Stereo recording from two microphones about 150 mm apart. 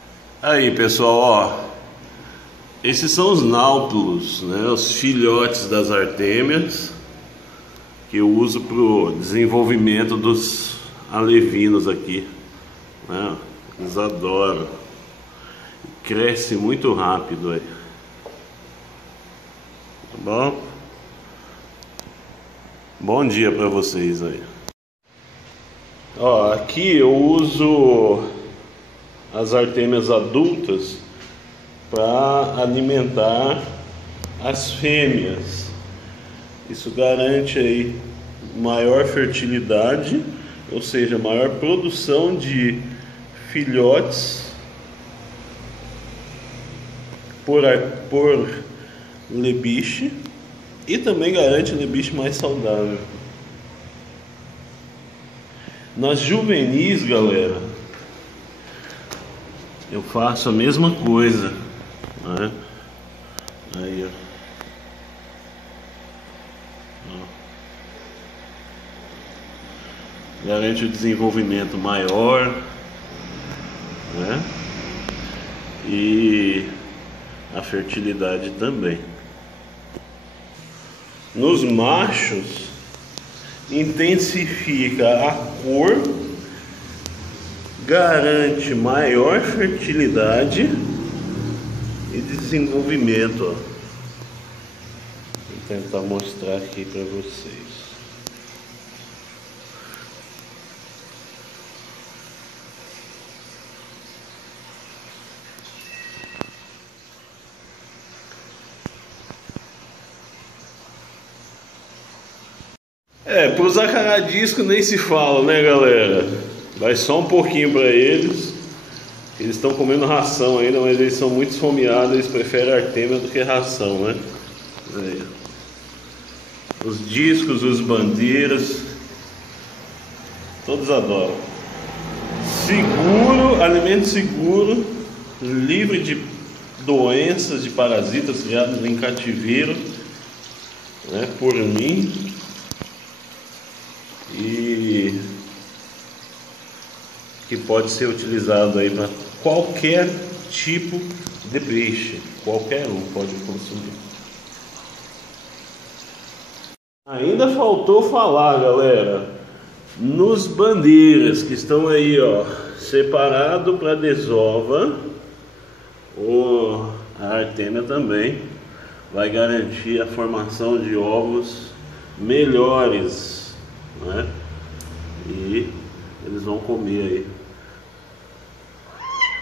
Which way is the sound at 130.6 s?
10° right (ahead or behind).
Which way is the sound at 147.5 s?
20° left (ahead or behind).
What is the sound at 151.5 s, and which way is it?
Speech, 15° left (ahead or behind).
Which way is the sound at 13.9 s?
10° left (ahead or behind).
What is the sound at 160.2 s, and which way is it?
A man's voice, 15° right (ahead or behind).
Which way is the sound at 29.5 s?
10° left (ahead or behind).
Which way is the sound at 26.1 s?
10° left (ahead or behind).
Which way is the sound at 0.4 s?
20° left (ahead or behind).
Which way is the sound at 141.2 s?
10° left (ahead or behind).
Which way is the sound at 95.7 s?
Centre (ahead or behind).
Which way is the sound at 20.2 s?
20° left (ahead or behind).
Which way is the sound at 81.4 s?
5° left (ahead or behind).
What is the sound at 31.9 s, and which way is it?
A man's voice, 20° left (ahead or behind).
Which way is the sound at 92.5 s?
5° left (ahead or behind).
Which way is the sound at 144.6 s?
25° left (ahead or behind).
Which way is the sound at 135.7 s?
5° right (ahead or behind).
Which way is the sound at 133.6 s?
5° right (ahead or behind).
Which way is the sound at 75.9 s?
10° left (ahead or behind).